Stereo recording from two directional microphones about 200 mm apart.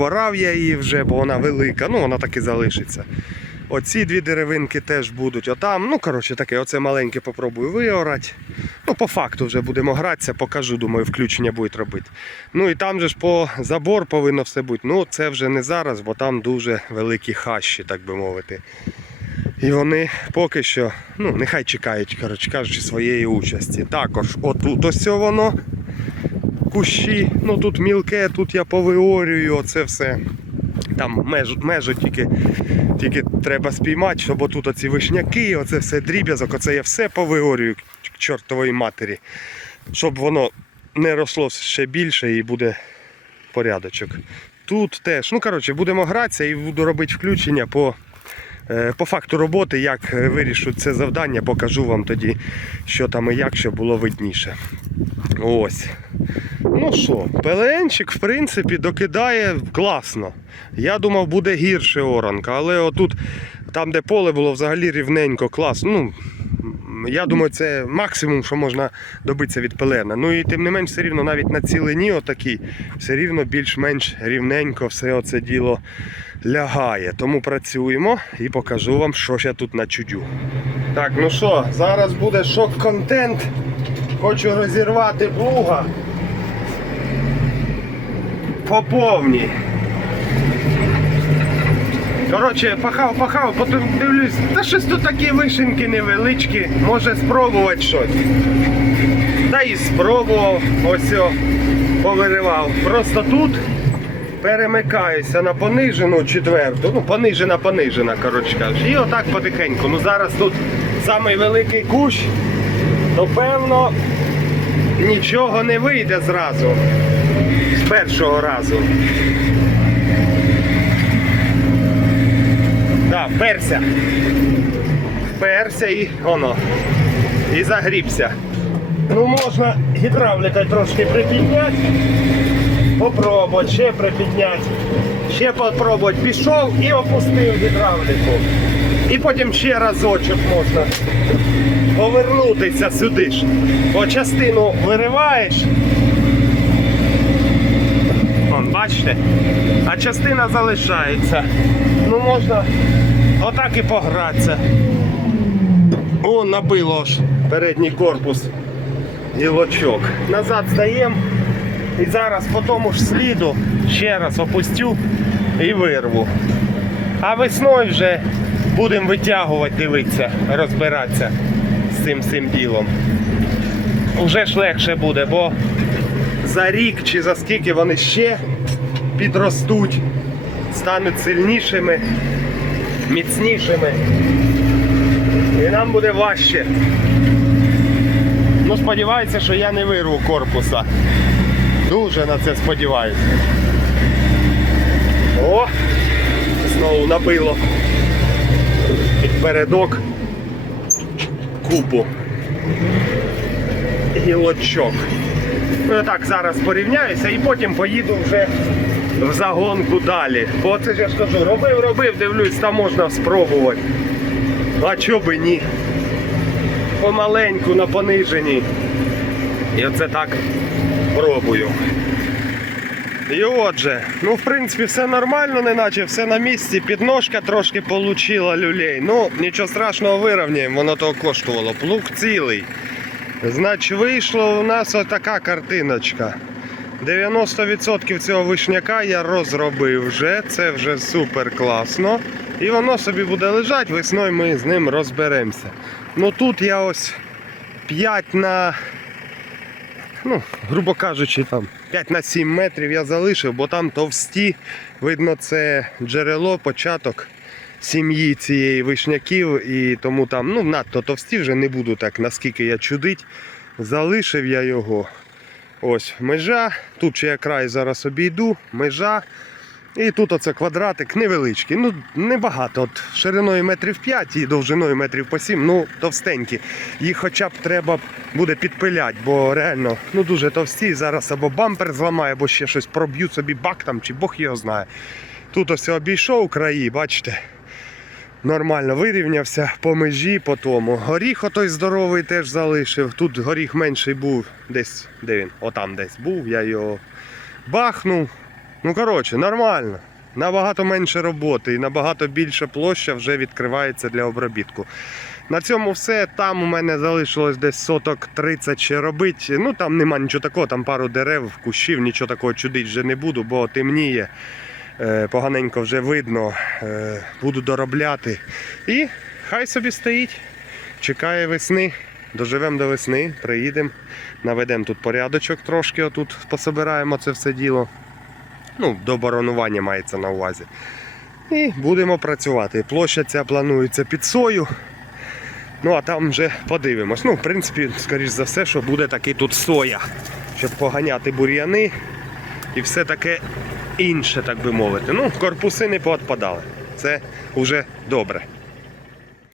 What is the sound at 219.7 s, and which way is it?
Speech, 10° right (ahead or behind).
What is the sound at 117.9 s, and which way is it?
Speech, 20° right (ahead or behind).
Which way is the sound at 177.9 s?
20° left (ahead or behind).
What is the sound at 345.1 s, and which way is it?
Speech, 5° right (ahead or behind).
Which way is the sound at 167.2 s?
5° right (ahead or behind).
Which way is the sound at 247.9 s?
20° right (ahead or behind).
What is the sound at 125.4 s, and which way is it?
Speech, 5° right (ahead or behind).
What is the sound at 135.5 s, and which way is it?
A man's voice, 20° left (ahead or behind).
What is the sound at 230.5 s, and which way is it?
Speech, 5° right (ahead or behind).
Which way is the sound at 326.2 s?
15° right (ahead or behind).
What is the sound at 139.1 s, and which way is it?
A man's voice, 5° left (ahead or behind).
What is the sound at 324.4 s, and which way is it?
Speech, centre (ahead or behind).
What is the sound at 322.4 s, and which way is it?
Speech, 15° right (ahead or behind).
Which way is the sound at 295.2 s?
10° right (ahead or behind).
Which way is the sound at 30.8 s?
5° right (ahead or behind).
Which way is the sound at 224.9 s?
20° right (ahead or behind).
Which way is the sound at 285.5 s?
5° right (ahead or behind).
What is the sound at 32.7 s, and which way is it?
Speech, 5° right (ahead or behind).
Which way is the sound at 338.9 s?
25° right (ahead or behind).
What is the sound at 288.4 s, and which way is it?
Speech, 20° right (ahead or behind).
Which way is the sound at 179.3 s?
5° left (ahead or behind).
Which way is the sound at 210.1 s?
Centre (ahead or behind).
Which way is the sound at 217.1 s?
Centre (ahead or behind).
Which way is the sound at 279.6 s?
15° right (ahead or behind).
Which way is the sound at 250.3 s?
10° right (ahead or behind).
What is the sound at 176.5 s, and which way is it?
Speech, centre (ahead or behind).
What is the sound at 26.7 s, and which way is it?
Speech, 5° right (ahead or behind).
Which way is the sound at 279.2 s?
20° right (ahead or behind).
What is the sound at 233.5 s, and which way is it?
Speech, centre (ahead or behind).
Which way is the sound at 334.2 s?
20° right (ahead or behind).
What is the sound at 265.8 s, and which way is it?
Speech, 5° right (ahead or behind).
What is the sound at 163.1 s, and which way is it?
Vehicle, 10° left (ahead or behind).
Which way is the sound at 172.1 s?
15° left (ahead or behind).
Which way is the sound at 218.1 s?
20° right (ahead or behind).